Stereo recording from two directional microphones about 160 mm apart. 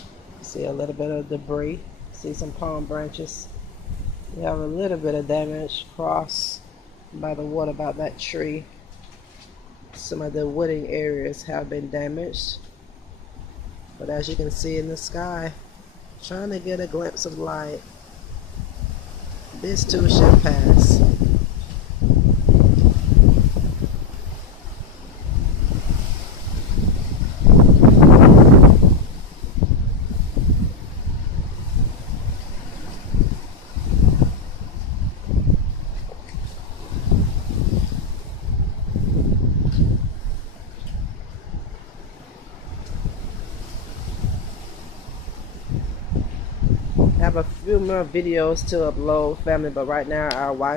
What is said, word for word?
See a little bit of debris. See some palm branches. You have a little bit of damage across by the water about that tree. Some of the wooding areas have been damaged. But as you can see in the sky, trying to get a glimpse of light. This too shall pass. I have a few more videos to upload, family, but right now our Wi-Fi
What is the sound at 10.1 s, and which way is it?
Speech, 20° left (ahead or behind).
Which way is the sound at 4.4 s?
15° left (ahead or behind).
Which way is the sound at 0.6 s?
20° left (ahead or behind).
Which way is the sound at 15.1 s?
15° left (ahead or behind).